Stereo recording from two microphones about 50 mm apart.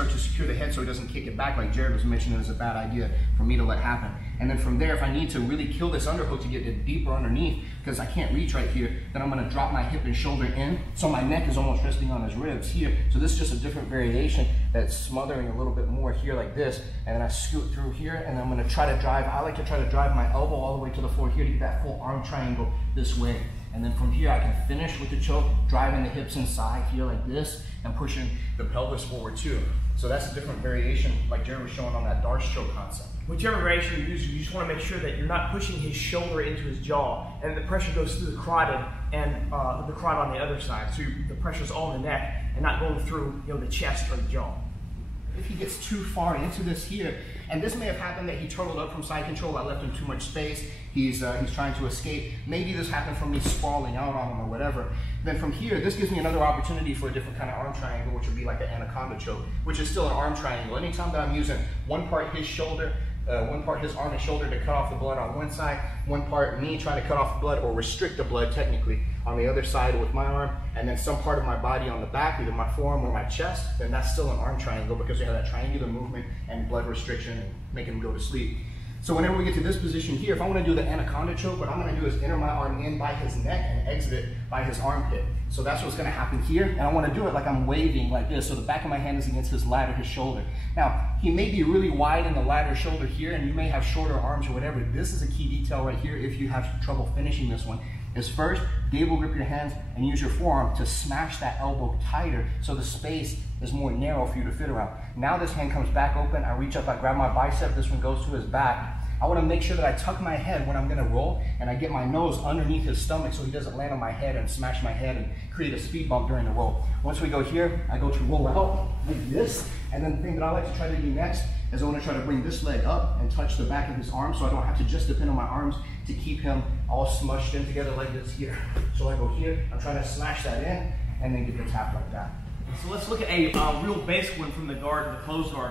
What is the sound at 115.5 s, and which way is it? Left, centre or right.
A man's voice, centre.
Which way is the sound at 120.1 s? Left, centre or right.
Centre.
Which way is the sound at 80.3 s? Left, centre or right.
Centre.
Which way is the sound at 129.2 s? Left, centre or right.
Centre.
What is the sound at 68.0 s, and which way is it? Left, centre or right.
Speech, centre.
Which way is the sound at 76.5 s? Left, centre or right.
Centre.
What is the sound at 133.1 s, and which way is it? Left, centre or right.
A man's voice, centre.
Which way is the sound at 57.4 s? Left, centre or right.
Centre.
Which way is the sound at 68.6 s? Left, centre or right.
Centre.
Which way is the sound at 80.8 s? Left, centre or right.
Centre.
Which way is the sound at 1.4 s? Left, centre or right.
Centre.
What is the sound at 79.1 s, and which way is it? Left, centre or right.
Speech, centre.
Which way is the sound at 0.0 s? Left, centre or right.
Centre.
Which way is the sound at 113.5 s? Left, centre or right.
Centre.